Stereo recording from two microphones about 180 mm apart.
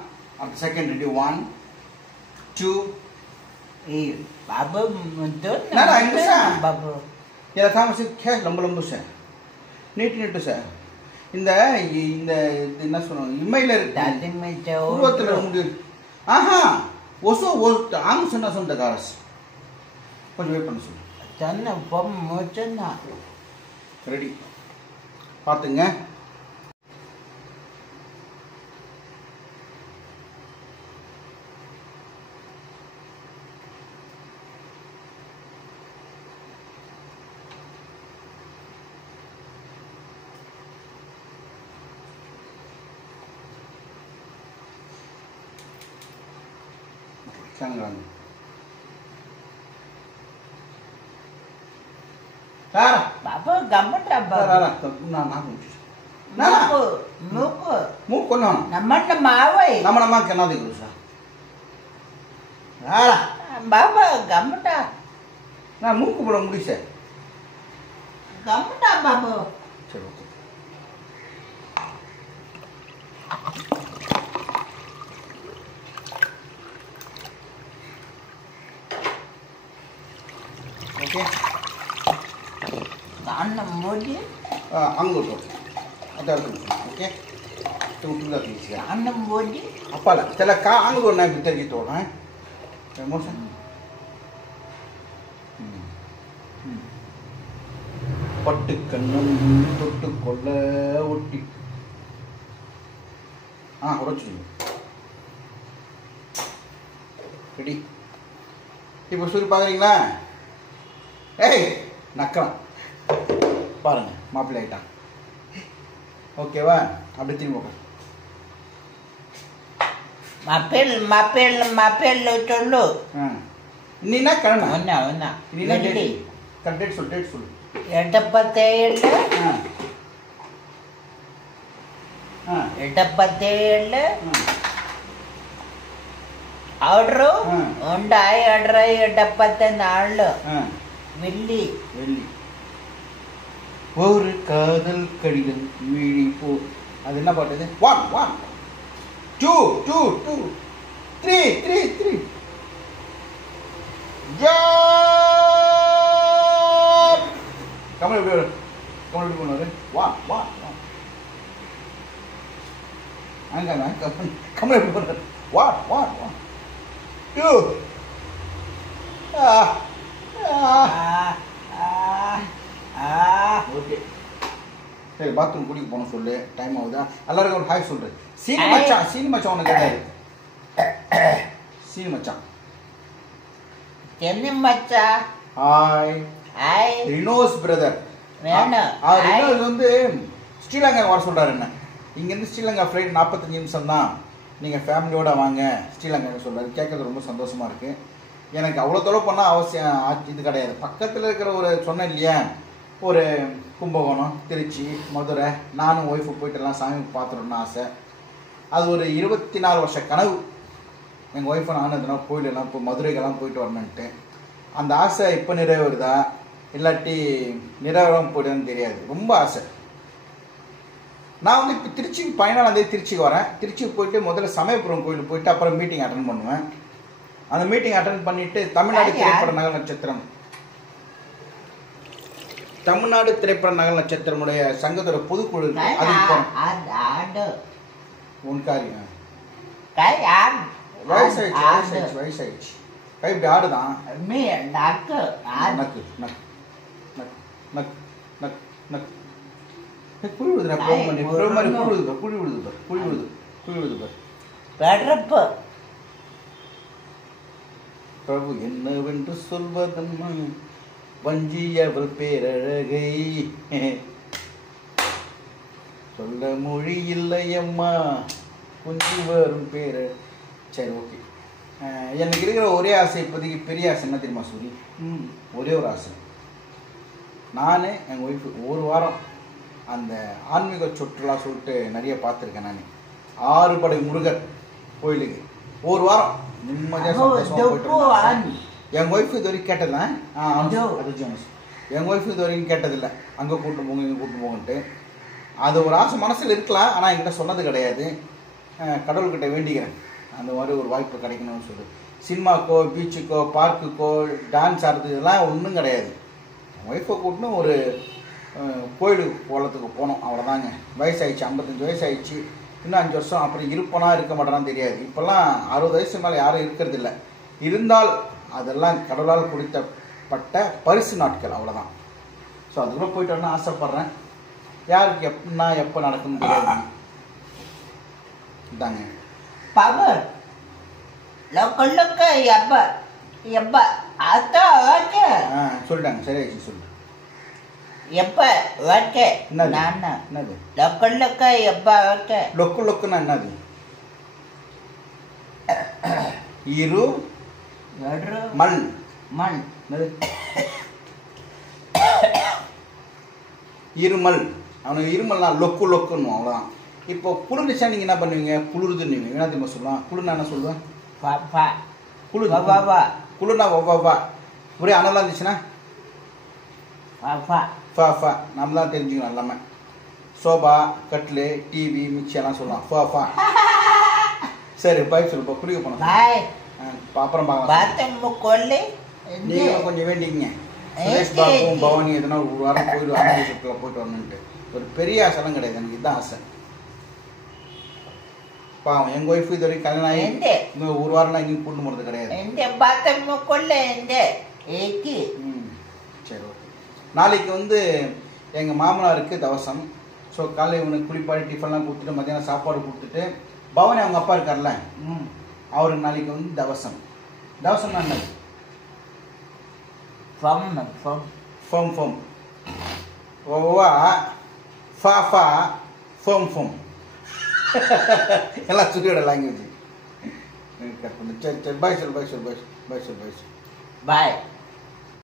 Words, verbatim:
Okay, second, ready? One, two. Hey, Baba, don't. No, no, I understand. Baba. Yeah, the time is cash lumber lumber say. Need need to say. In the in the in the national email. That my job. What the? Aha. Also, what the answer on the cars. What do you happen? Done a bomb merchant. Ready. Parting, Sangran. Tara. Baba, gambar apa? Tara, na na kunci. Na. Muku, muku. Muku na. Nama nama awai. Nama nama kena dikuru sa. Tara. Baba, gambar apa? Na muku belum bisa. Gambar apa, Baba? Coba. Okay. Tanam mudi. Ah, anggur tu. Ada tu. Okay. Tu tu lagi sih. Tanam mudi. Apa lah? Cila kau anggur naik bitar gitu, kan? Emosi. Hmm. Hmm. Patut kanam, patut kola, uti. Ah, orang cuci. Ready? Ibu suruh panggil lah. Hey, nakal. Parang, maaf lagi tak. Okay, wah, abis ini mau. Mapel, mapel, mapel lo colo. Hmm. Ini nak kan? Mana, mana. Ini nak jadi. Content full, content full. Yang dapat tayar. Hmm. Hmm. Yang dapat tayar. Hmm. Order. Hmm. Undai, order, yang dapat tayar. Hmm. வெள்ளி வெள்ளி ஒரு காதல் கடிதம் விழி போ அது என்ன பாட்டு one one two two two three three three jump come on bro come on bro one one anga na come on come on bro one one one two ah Ah, ah, ah. Okay. Hey, bathroom kudi pono solle. Time avuda. Allarku or hi solre. Scene macha, scene macha ona kedai. Scene macha. Scene macha. Hi. Hi. Rino's brother. Vena. Ah, Rino வந்து ஸ்ரீலங்கா வர சொல்றாரு என்ன. இங்க இருந்து Sri Lanka flight forty-five நிமிஷம் தான். நீங்க ஃபேமிலியோட வாங்க ஸ்ரீலங்கா சொல்றாரு. கேட்கிறது ரொம்ப சந்தோஷமா இருக்கு. எனக்கு அவ்வளோ தொலைவு பண்ணால் அவசியம் இது கிடையாது. பக்கத்தில் இருக்கிற ஒரு சொன்னேன் இல்லையா, ஒரு கும்பகோணம், திருச்சி, மதுரை, நானும் ஒய்ஃபு போயிட்டுலாம் சாமி பார்த்துடணும்னு ஆசை. அது ஒரு இருபத்தி நாலு வருஷ கனவு. எங்கள் ஒய்ஃபை நானும் எதுனா கோயிலெல்லாம் இப்போ மதுரைக்கெல்லாம் போயிட்டு வரணுன்ட்டு. அந்த ஆசை இப்போ நிறைவேறுதா இல்லாட்டி நிறைவேறாமல் போயிடுதுன்னு தெரியாது. ரொம்ப ஆசை. நான் வந்து இப்போ திருச்சிக்கு பதினாலாம் தேதி திருச்சிக்கு வரேன். திருச்சிக்கு போயிட்டு முதல்ல சமயபுரம் கோயிலுக்கு போயிட்டு அப்புறம் மீட்டிங் அட்டன் பண்ணுவேன். அந்த மீட்டிங் அட்டன் பண்ணிட்டு தமிழ்நாடு திரைப்பட நகல் நட்சத்திரம் தமிழ்நாடு திரைப்பட நகல் நட்சத்திரமுடைய சங்கத்தோட பொதுக்குழு இருக்கு, அதுக்கு போறேன். உன் காரியம் வயசாயிடுச்சு வயசாயிடுச்சு வயசாயிடுச்சு கை இப்படி ஆடுதான். நக்கு நக்கு நக்கு நக்கு நக்கு நக்கு குழி விழுதுடா. பண்ணி மாதிரி குழி விழுது குழி விழுது குழி விழுது குழி விழுது பெடரப்பு. பிரபு என்னவென்று சொல்வதம்மா வஞ்சியவர் பேரழகை சொல்ல மொழி இல்லையம்மா குஞ்சி வரும் பேர. சரி ஓகே. எனக்கு இருக்கிற ஒரே ஆசை இப்போதைக்கு பெரிய ஆசை என்ன தெரியுமா சூரி? ஒரே ஒரு ஆசை. நான் எங்கள் ஒய்ஃபு ஒரு வாரம் அந்த ஆன்மீக சுற்றுலா சொல்லிட்டு நிறைய பார்த்துருக்கேன். நான் ஆறு படை முருகர் கோயிலுக்கு ஒரு வாரம் நிம்மதியாக சந்தோஷமாக போயிட்டு. எங்கள் ஒய்ஃபு இது வரைக்கும் கேட்டதில்லை. ஆ எங்கள் ஒய்ஃபு இது வரைக்கும் கேட்டதில்லை அங்கே கூப்பிட்டு போங்க இங்கே கூப்பிட்டு போங்கன்ட்டு. அது ஒரு ஆசை மனசில் இருக்கலாம், ஆனால் என்கிட்ட சொன்னது கிடையாது. கடவுள்கிட்ட வேண்டிக்கிறேன் அந்த மாதிரி ஒரு வாய்ப்பு கிடைக்கணும்னு சொல்லி. சினிமாக்கோ பீச்சுக்கோ பார்க்குக்கோ டான்ஸ் ஆடுறது இதெல்லாம் ஒன்றும் கிடையாது. ஒய்ஃபை கூட்டின்னு ஒரு கோயிலுக்கு போகிறதுக்கு போனோம், அவ்வளோதாங்க. வயசாகிடுச்சு, ஐம்பத்தஞ்சு வயசாகிடுச்சு. இன்னும் அஞ்சு வருஷம் அப்புறம் இருப்பனா இருக்க மாட்டானான்னு தெரியாது. இப்போல்லாம் அறுபது வயசு மேலே யாரும் இருக்கிறது இல்லை. இருந்தால் அதெல்லாம் கடவுளால் கொடுத்தப்பட்ட பரிசு நாட்கள், அவ்வளோதான். ஸோ அதுக்குள்ளே போயிட்டு வரணும்னு ஆசைப்பட்றேன். யாருக்கு எப்படின்னா எப்போ நடக்குன்னு தெரியாது. இதாங்க பவர் சொல்லிட்டாங்க. சரியாச்சு சொல்லு. எப்ப ஓகே என்னது லொக்கு லொக்கு எப்ப ஓகே லொக்கு லொக்குன்னா என்னது? இரு மல் மல் இருமல். அவனுக்கு இருமல்னா லொக்கு லொக்குன்னு அவ்வளோதான். இப்போ குளிர்ந்துச்சா நீங்கள் என்ன பண்ணுவீங்க? குளிருதுன்னு என்ன தெரியுமா சொல்லலாம்? குளிர்னா என்ன சொல்லுவேன்? குளிர் குளிர்னா வவ்வா. ஒரே அனலாக இருந்துச்சுன்னா ஃபா ஃபா. நம்ம தான் தெரிஞ்சுக்கணும் எல்லாமே. சோபா கட்லு டிவி மிக்சி எல்லாம் சொல்லலாம் ஃபா ஃபா. சரி பாய் சொல்லுப்பா. குளிக்க போனோம் அப்புறம் பார்க்கலாம். நீங்கள் கொஞ்சம் வேண்டிங்க சுரேஷ் பாபுவும் பவானி எதனா ஒரு வாரம் போயிட்டு ஆன்மீக போயிட்டு வரணுன்ட்டு. ஒரு பெரிய ஆசைலாம் கிடையாது எனக்கு, இதுதான் ஆசை. பாவம் எங்கள் ஒய்ஃபு இது வரைக்கும் கல்யாணம் ஆகி இன்னும் ஒரு வாரம்லாம் எங்கேயும் கூட்டு போகிறது கிடையாது. ம் சரி ஓகே. நாளைக்கு வந்து எங்கள் மாமனாருக்கு தவசம். ஸோ காலையில் இவனுக்கு குளிப்பாடி டிஃபன்லாம் கொடுத்துட்டு மத்தியானம் சாப்பாடு கொடுத்துட்டு பவனி அவங்க அப்பா இருக்கார்ல அவருக்கு நாளைக்கு வந்து தவசம். தவசம் தான் என்னது? ஃபம் ஃபம் ஓவா ஃபா ஃபா ஃபம் ஃபம் எல்லாம் சுற்றியோட லாங்குவேஜ் கட் பண்ணு. சரி சரி பாய் சொல் பாய் சொல் பாய் பாய் சொல் பாய் சொல் பாய்.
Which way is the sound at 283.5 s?
15° left (ahead or behind).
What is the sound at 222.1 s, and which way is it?
Speech, 20° left (ahead or behind).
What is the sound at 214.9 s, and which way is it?
Speech, 20° left (ahead or behind).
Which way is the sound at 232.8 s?
45° left (ahead or behind).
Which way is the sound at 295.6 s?
20° left (ahead or behind).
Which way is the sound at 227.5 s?
15° left (ahead or behind).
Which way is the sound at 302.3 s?
15° left (ahead or behind).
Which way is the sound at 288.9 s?
15° left (ahead or behind).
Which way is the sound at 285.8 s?
20° left (ahead or behind).